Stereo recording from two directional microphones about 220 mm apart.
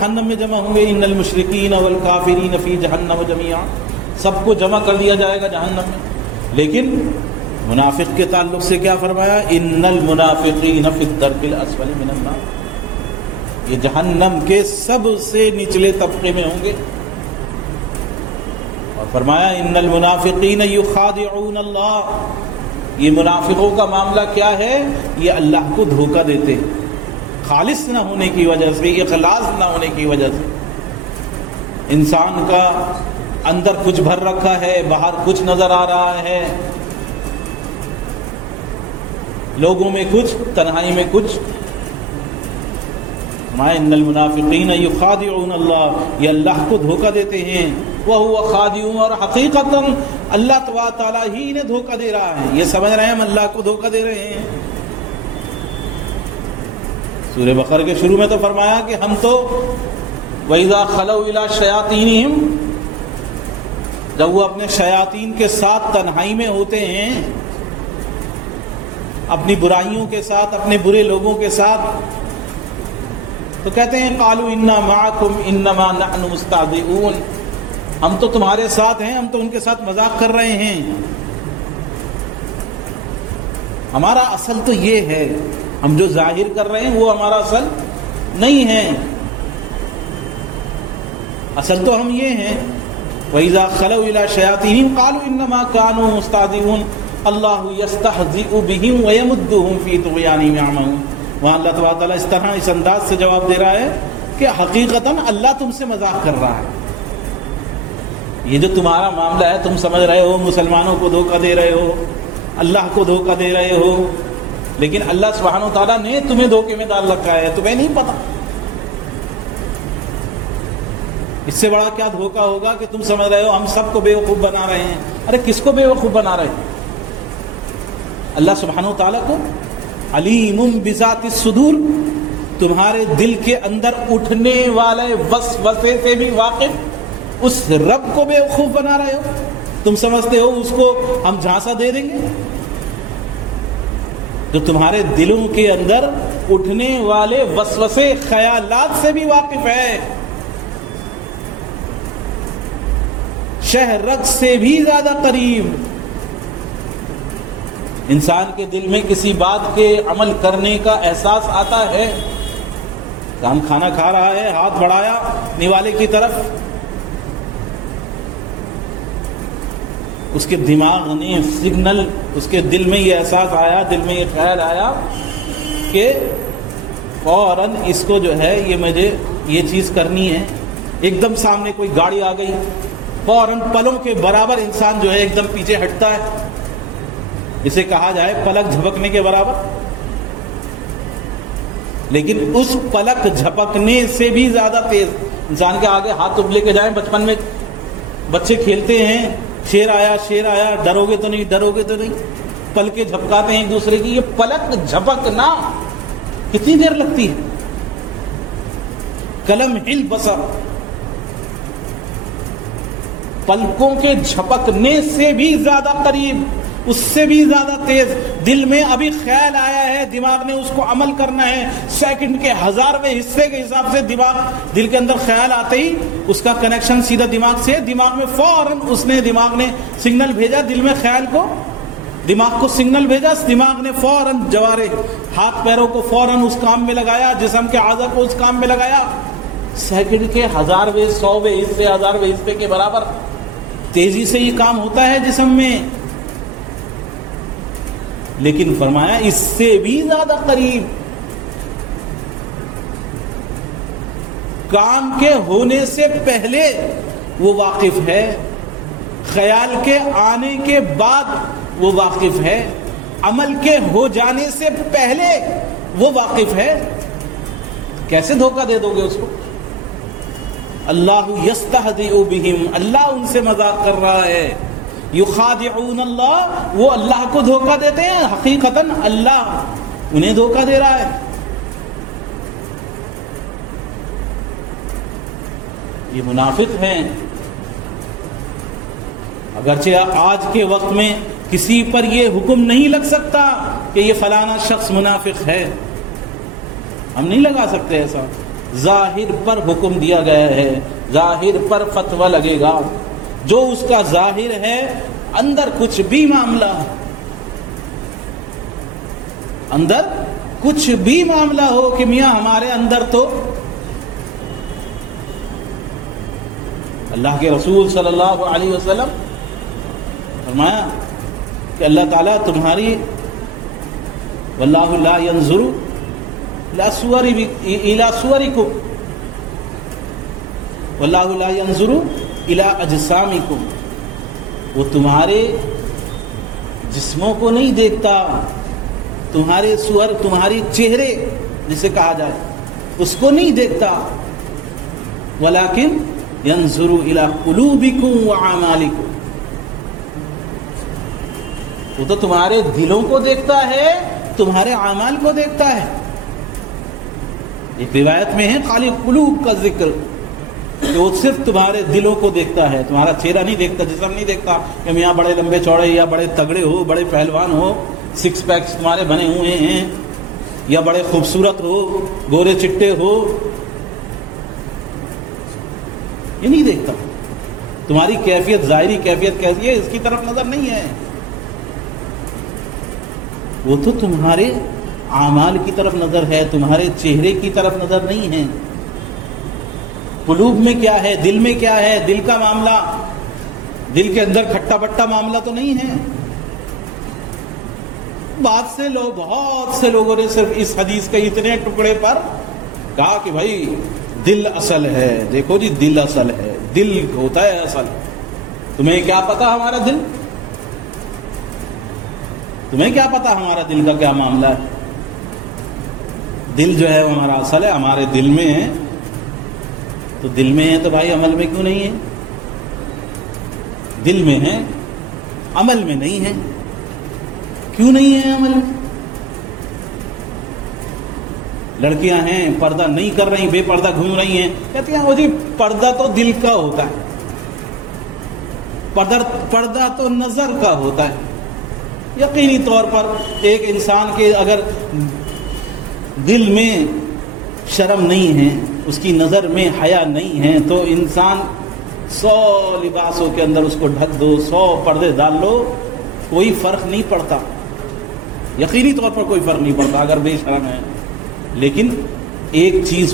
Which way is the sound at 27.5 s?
35° right (ahead or behind).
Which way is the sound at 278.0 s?
30° right (ahead or behind).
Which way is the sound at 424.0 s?
30° right (ahead or behind).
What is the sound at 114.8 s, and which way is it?
Speech, 30° right (ahead or behind).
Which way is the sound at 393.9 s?
35° right (ahead or behind).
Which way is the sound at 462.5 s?
30° right (ahead or behind).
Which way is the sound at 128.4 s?
30° right (ahead or behind).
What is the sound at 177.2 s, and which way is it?
A man's voice, 25° right (ahead or behind).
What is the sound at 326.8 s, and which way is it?
A man's voice, 30° right (ahead or behind).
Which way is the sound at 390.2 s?
25° right (ahead or behind).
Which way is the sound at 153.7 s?
35° right (ahead or behind).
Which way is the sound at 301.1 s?
25° right (ahead or behind).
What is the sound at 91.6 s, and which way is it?
A man's voice, 35° right (ahead or behind).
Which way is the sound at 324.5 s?
35° right (ahead or behind).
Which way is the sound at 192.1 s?
30° right (ahead or behind).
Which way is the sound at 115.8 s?
25° right (ahead or behind).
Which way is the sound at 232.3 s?
35° right (ahead or behind).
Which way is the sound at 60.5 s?
25° right (ahead or behind).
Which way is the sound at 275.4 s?
30° right (ahead or behind).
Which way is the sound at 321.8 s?
35° right (ahead or behind).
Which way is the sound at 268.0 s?
30° right (ahead or behind).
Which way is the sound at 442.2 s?
30° right (ahead or behind).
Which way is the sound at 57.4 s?
35° right (ahead or behind).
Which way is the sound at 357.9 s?
40° right (ahead or behind).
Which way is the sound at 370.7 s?
35° right (ahead or behind).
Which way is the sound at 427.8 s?
35° right (ahead or behind).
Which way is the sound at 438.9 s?
35° right (ahead or behind).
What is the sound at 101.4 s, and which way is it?
A man's voice, 35° right (ahead or behind).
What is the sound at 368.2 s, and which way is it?
A man's voice, 25° right (ahead or behind).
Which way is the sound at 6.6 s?
30° right (ahead or behind).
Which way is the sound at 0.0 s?
35° right (ahead or behind).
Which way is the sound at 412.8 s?
35° right (ahead or behind).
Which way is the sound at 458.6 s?
40° right (ahead or behind).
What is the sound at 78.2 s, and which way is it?
A man's voice, 25° right (ahead or behind).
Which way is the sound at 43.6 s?
30° right (ahead or behind).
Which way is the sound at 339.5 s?
35° right (ahead or behind).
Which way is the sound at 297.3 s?
35° right (ahead or behind).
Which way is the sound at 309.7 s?
35° right (ahead or behind).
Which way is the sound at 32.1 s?
35° right (ahead or behind).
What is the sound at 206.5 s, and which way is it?
A man's voice, 25° right (ahead or behind).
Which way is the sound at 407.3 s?
35° right (ahead or behind).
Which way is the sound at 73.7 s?
35° right (ahead or behind).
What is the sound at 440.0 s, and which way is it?
A man's voice, 35° right (ahead or behind).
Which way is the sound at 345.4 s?
35° right (ahead or behind).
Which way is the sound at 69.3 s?
35° right (ahead or behind).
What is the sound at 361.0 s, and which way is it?
A man's voice, 35° right (ahead or behind).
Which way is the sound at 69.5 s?
35° right (ahead or behind).